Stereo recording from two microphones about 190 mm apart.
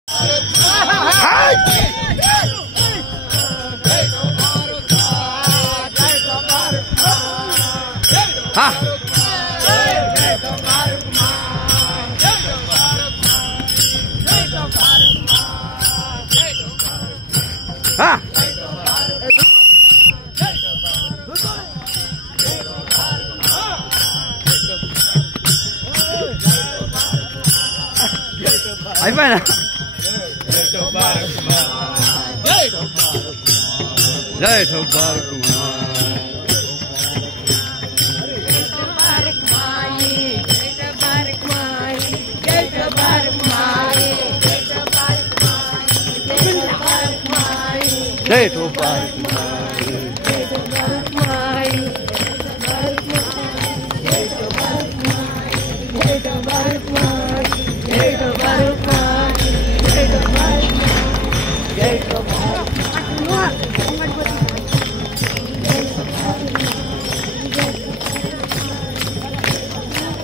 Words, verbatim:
हाँ हाँ అయిపోయినా జై Bharat Jai to Bharat Mai, Jai to Bharat Mai, Jai to Bharat Mai, Jai to Bharat Mai, Jai to Bharat Mai, Jai to Bharat Mai, Jai to Bharat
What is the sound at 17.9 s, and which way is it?
Music, 10° right (ahead or behind).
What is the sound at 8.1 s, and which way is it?
Jingle bell, 10° left (ahead or behind).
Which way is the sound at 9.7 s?
15° left (ahead or behind).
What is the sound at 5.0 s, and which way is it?
Music, centre (ahead or behind).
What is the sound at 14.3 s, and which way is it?
Jingle bell, 10° right (ahead or behind).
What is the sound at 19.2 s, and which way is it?
Whistle, 15° right (ahead or behind).